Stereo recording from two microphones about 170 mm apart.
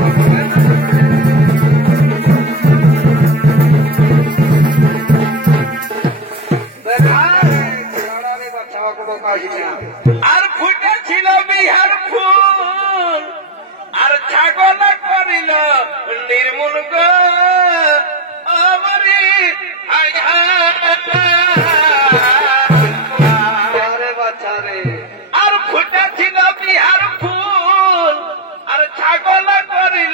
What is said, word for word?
আর ফুটে ছিল বিহার ফুল আর ছাগল করিল নির্মূল গো আমারি আর ফুটে ছিল বিহার ফুল আর ছাগল করিল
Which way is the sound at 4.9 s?
30° right (ahead or behind).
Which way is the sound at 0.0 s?
60° right (ahead or behind).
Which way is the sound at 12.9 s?
35° right (ahead or behind).